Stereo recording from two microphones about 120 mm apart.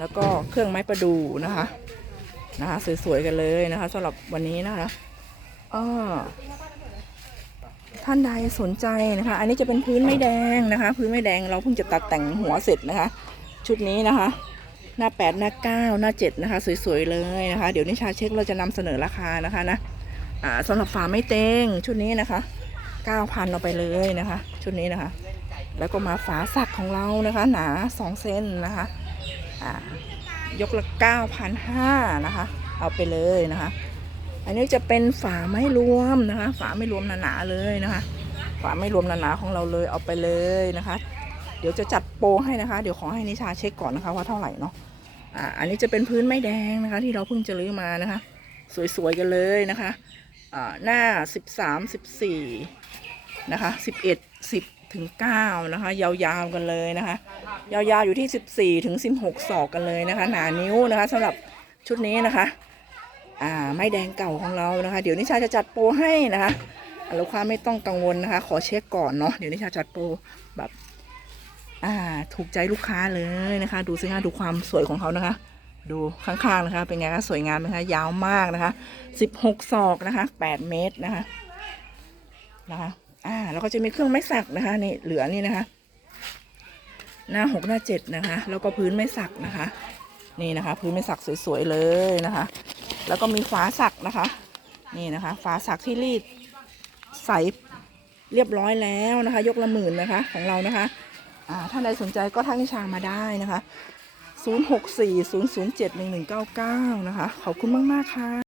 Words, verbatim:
แล้วก็เครื่องไม้ประดู่นะคะนะคะสวยๆกันเลยนะคะสำหรับวันนี้นะคะอ้อท่านใดสนใจนะคะอันนี้จะเป็นพื้นไม้แดงนะคะพื้นไม้แดงเราเพิ่งจะตัดแต่งหัวเสร็จนะคะชุดนี้นะคะหน้าแปดหน้าเก้าหน้าเจ็ดนะคะสวยๆเลยนะคะเดี๋ยวนิชาเช็คเราจะนำเสนอราคานะคะนะอ่าสำหรับฝาไม้เต็งชุดนี้นะคะเก้าพันเอาไปเลยนะคะชุดนี้นะคะแล้วก็มาฝาสักของเรานะคะหนาสองเซนนะคะอ่ายกละเก้าพันห้านะคะเอาไปเลยนะคะอันนี้จะเป็นฝาไม้รวมนะคะฝาไม้รวมหนาๆเลยนะคะฝาไม้รวมหนาๆของเราเลยเอาไปเลยนะคะเดี๋ยวจะจัดโปรให้นะคะเดี๋ยวขอให้นิชาเช็คก่อนนะคะว่าเท่าไหร่เนาะอ่าอันนี้จะเป็นพื้นไม้แดงนะคะที่เราเพิ่งจะรื้อมานะคะสวยๆกันเลยนะคะอ่าหน้าสิบสาม สิบสี่นะคะสิบเอ็ด สิบถึงเก้านะคะยาวๆกันเลยนะคะยาวๆอยู่ที่สิบสี่ถึงสิบหกศอกกันเลยนะคะหนานิ้วนะคะสำหรับชุดนี้นะคะอ่าไม้แดงเก่าของเรานะคะเดี๋ยวนิชาจะจัดโปรให้นะคะลูกค้าไม่ต้องกังวลนะคะขอเช็คก่อนเนาะเดี๋ยวนิชาจัดโปรแบบอ่าถูกใจลูกค้าเลยนะคะดูสิคะดูความสวยของเขานะคะดูข้างๆนะคะเป็นไงคะสวยงามไหมคะยาวมากนะคะสิบหกศอกนะคะแปดเมตรนะคะนะคะอ่าแล้วก็จะมีเครื่องไม้สักนะคะนี่เหลือนี่นะคะหน้าหกหน้าเจ็ดนะคะแล้วก็พื้นไม้สักนะคะนี่นะคะพื้นไม้สักสวยๆเลยนะคะแล้วก็มีฝาสักนะคะนี่นะคะฝาสักที่รีดใสเรียบร้อยแล้วนะคะยกละหมื่นนะคะของเรานะคะอ่าท่านใดสนใจก็ทักนิชามาได้นะคะศูนย์ หก สี่ ศูนย์ ศูนย์ เจ็ด หนึ่ง หนึ่ง เก้า เก้านะคะขอบคุณมากๆค่ะ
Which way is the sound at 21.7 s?
25° left (ahead or behind).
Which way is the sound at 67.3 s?
25° left (ahead or behind).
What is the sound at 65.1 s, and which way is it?
Speech, 20° left (ahead or behind).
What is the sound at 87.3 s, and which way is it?
A woman's voice, 15° left (ahead or behind).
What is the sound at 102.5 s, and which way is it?
A woman's voice, 20° left (ahead or behind).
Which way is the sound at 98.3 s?
40° right (ahead or behind).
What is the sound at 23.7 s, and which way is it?
Speech, 15° left (ahead or behind).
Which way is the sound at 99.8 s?
90° right.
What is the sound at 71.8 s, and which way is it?
A woman's voice, 30° left (ahead or behind).